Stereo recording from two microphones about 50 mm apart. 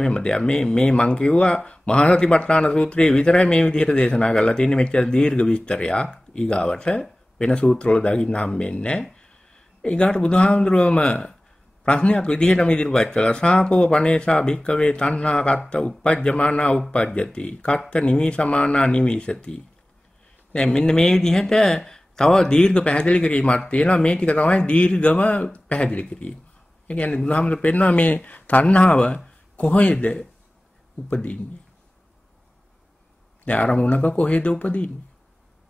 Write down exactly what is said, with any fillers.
මෙහෙම දෙයක් මේ මේ මං කිව්වා මහා සතිපට්ඨාන සූත්‍රයේ විතරයි මේ විදිහට දේශනා කරලා තියෙන්නේ. මෙච්චර දීර්ඝ විස්තරයක් ඊගාවට වෙන සූත්‍රවල දකින්න හම්බෙන්නේ නැහැ. ඊගාට බුදුහාමුදුරුවම ප්‍රශ්නයක් විදිහටම ඉදිරිපත් කළා. සාපෝ පනේසා භික්කවේ තණ්හා කත්ත uppajjamana uppajjati. කත්ත නිවිසමානා නිවිසති. දැන් මෙන්න මේ විදිහට තව දීර්ඝ පැහැදිලි කිරීමක් තියෙනවා. මේ ටික තමයි දීර්ඝම පැහැදිලි කිරීම. ඒ කියන්නේ බුදුහාමුදුරුවෝ පෙන්වනවා මේ තණ්හාව කොහේද උපදින්නේ? දැන් අරමුණක කොහේද උපදින්නේ?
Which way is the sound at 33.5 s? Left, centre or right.
Left.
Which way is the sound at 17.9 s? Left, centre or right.
Centre.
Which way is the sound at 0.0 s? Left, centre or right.
Centre.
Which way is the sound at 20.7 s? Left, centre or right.
Centre.